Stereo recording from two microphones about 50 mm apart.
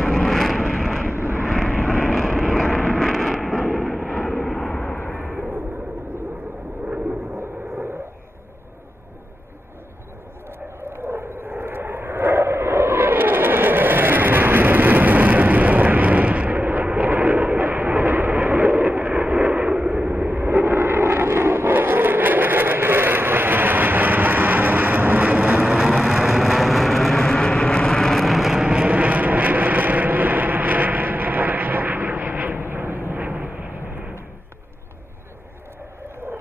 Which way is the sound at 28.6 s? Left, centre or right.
Centre.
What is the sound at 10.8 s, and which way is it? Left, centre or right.
Vehicle, right.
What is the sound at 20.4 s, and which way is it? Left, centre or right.
Vehicle, right.